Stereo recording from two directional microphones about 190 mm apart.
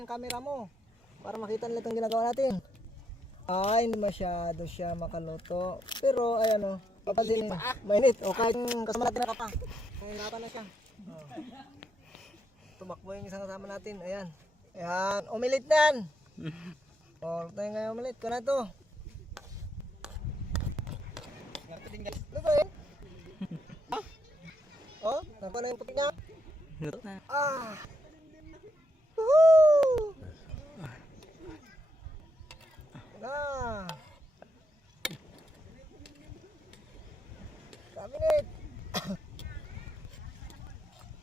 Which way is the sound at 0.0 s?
Centre (ahead or behind).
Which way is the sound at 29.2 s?
15° right (ahead or behind).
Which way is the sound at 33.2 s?
15° right (ahead or behind).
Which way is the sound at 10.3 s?
25° right (ahead or behind).